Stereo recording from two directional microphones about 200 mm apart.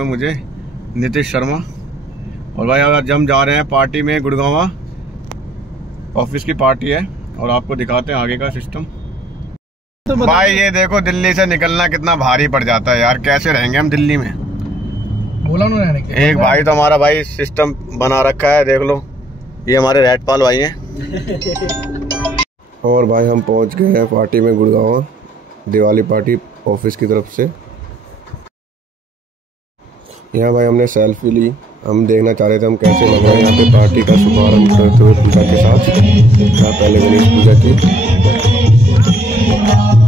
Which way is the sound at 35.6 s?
55° right (ahead or behind).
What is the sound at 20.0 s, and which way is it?
Speech, 20° left (ahead or behind).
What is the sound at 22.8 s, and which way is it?
Speech, 45° right (ahead or behind).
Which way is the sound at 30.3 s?
40° right (ahead or behind).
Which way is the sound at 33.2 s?
50° right (ahead or behind).